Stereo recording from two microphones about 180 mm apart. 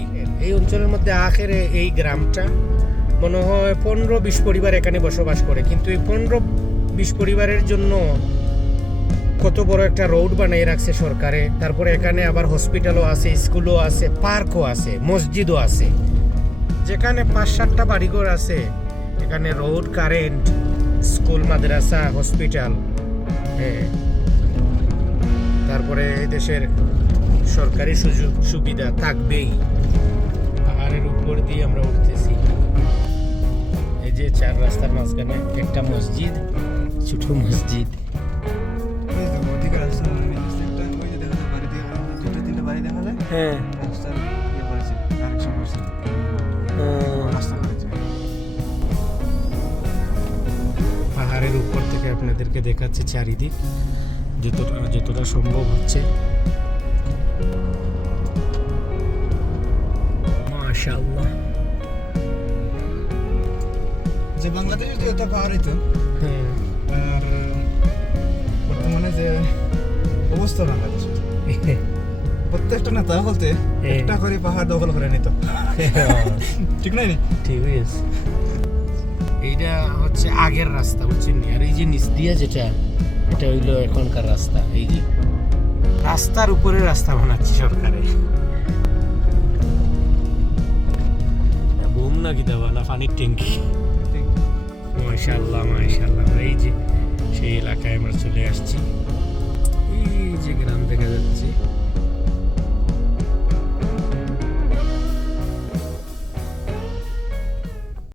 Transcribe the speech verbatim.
এই অঞ্চলের মধ্যে আখেরে এই গ্রামটা মনে হয় পনেরো বিশ পরিবার এখানে বসবাস করে, কিন্তু এই পনেরো বিশ পরিবারের জন্য কত বড় একটা রোড বানিয়ে রাখছে সরকারে। তারপরে এখানে আবার হসপিটালও আছে, স্কুলও আছে, পার্কও আছে, মসজিদও আছে। যেখানে পাঁচ সাতটা বাড়িঘর আছে এখানে রোড, কারেন্ট, স্কুল, মাদ্রাসা, হসপিটাল। হ্যাঁ, তারপরে দেশের সরকারি সুযোগ সুবিধা থাকবেই। পাহাড়ের উপর দিয়ে আমরা উঠতেছি। এই যে চার রাস্তার মাঝখানে একটা মসজিদ, ছোট মসজিদ। হ্যাঁ, পাহাড়ের উপর থেকে আপনাদেরকে দেখাচ্ছে চারিদিক যতটা যতটা সম্ভব হচ্ছে। মাশাআল্লাহ, যে বাংলাদেশে যে এত পাহাড় হইতো, হ্যাঁ, আর বর্তমানে যে অবস্থা বাংলাদেশ, প্রত্যেকটা নেতা বলতে একটা করে পাহাড় দখল করে নিত। ঠিক নাই? ঠিক আছে। এইটা হচ্ছে আগের রাস্তা, বুঝছেন? আর এই যে নিচ দিয়া যেটা, এটা হইলো এখনকার রাস্তা। এই যে রাস্তার উপরে রাস্তা বানাচ্ছে সরকারে। বুম না কি দেওয়া না পানির ট্যাঙ্কি। মাশাআল্লাহ মাশাআল্লাহ। এই যে সেই এলাকায় আমরা চলে আসছি। এই যে গ্রাম দেখা যাচ্ছে।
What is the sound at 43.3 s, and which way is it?
Speech, 10° left (ahead or behind).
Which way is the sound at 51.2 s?
15° left (ahead or behind).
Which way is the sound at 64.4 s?
60° left (ahead or behind).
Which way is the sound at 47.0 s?
20° left (ahead or behind).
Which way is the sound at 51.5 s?
Centre (ahead or behind).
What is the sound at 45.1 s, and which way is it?
Music, centre (ahead or behind).